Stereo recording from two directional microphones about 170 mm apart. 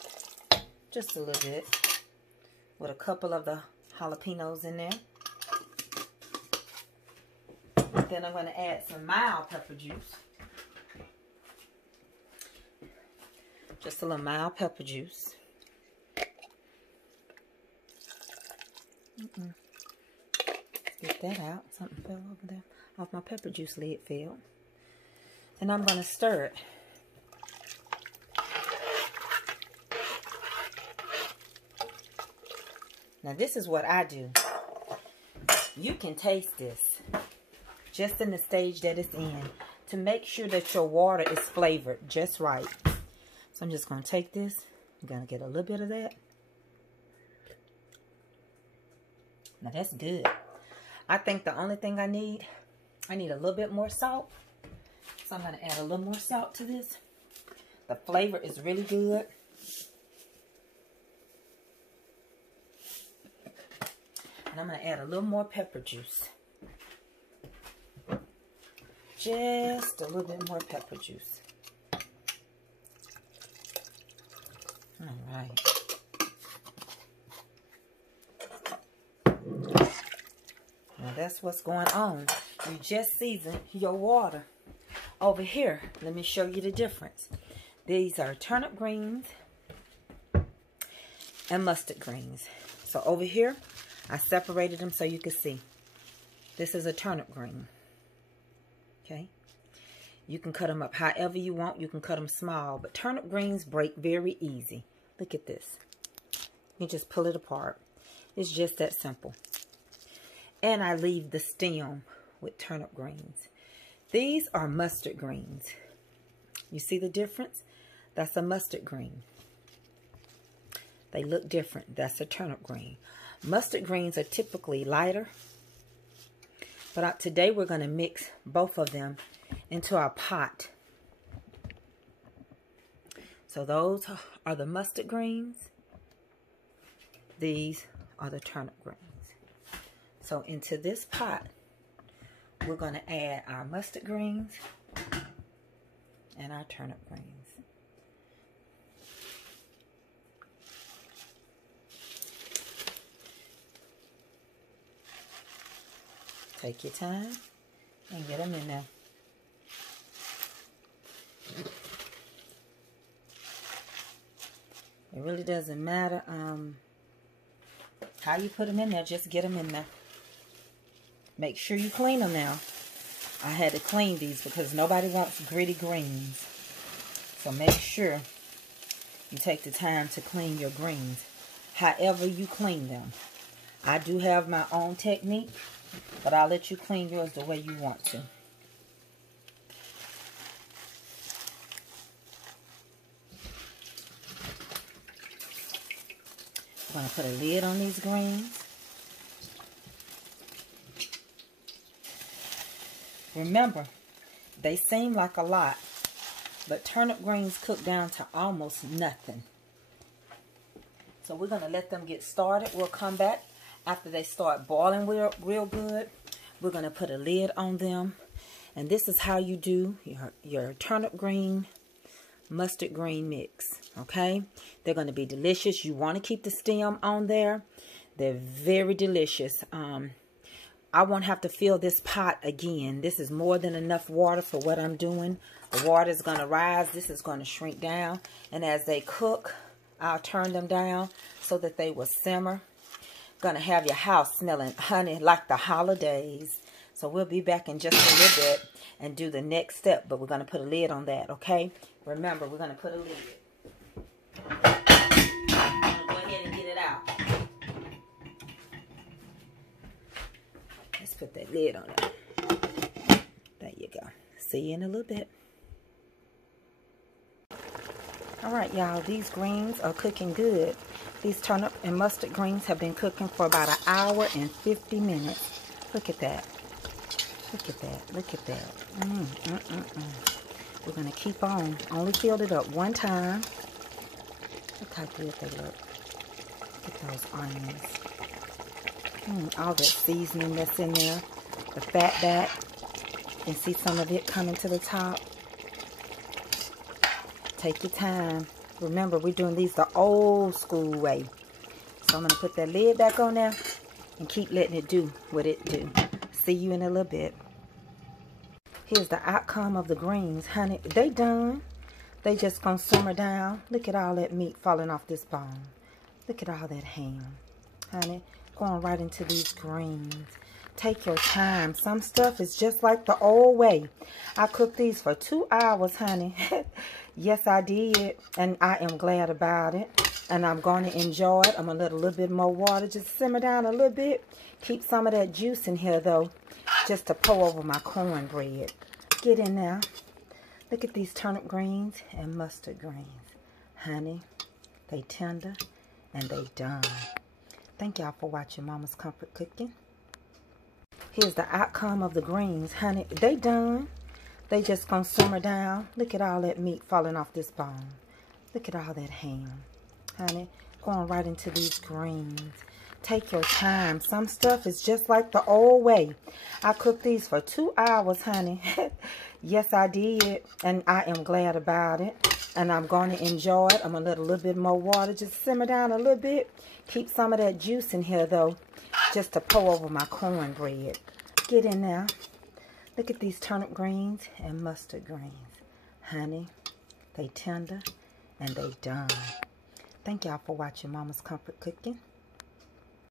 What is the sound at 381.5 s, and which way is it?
Speech, 10° left (ahead or behind).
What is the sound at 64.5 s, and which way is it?
Speech, 20° right (ahead or behind).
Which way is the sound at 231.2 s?
5° right (ahead or behind).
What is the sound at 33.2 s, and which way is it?
A woman's voice, 20° right (ahead or behind).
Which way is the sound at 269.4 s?
5° right (ahead or behind).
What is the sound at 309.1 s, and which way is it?
Speech, 10° right (ahead or behind).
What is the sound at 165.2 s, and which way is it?
Speech, 25° right (ahead or behind).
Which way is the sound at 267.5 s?
15° right (ahead or behind).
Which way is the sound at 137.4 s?
5° right (ahead or behind).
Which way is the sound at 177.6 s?
50° right (ahead or behind).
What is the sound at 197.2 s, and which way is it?
Speech, 35° right (ahead or behind).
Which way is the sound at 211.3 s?
15° right (ahead or behind).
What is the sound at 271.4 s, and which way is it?
Speech, 5° right (ahead or behind).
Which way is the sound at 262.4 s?
20° right (ahead or behind).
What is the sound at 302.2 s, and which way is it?
Speech, 10° right (ahead or behind).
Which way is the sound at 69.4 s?
10° right (ahead or behind).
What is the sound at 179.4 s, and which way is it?
Speech, 45° right (ahead or behind).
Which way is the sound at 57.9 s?
25° right (ahead or behind).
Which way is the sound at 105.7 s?
30° right (ahead or behind).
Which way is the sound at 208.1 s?
35° right (ahead or behind).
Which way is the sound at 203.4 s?
40° right (ahead or behind).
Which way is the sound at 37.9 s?
10° right (ahead or behind).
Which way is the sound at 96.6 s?
5° right (ahead or behind).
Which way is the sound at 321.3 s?
10° right (ahead or behind).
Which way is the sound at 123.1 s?
20° right (ahead or behind).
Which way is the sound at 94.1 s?
10° right (ahead or behind).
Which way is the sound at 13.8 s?
5° right (ahead or behind).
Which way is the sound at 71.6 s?
75° left (ahead or behind).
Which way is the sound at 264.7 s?
Centre (ahead or behind).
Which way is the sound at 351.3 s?
10° right (ahead or behind).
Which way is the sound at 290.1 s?
5° right (ahead or behind).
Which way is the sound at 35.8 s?
20° left (ahead or behind).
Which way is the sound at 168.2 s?
40° right (ahead or behind).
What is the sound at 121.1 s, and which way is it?
Speech, 10° right (ahead or behind).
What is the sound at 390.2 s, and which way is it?
Speech, 5° left (ahead or behind).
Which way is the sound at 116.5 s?
60° right (ahead or behind).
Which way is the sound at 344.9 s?
5° left (ahead or behind).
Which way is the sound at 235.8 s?
Centre (ahead or behind).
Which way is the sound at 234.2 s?
20° right (ahead or behind).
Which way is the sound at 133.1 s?
Centre (ahead or behind).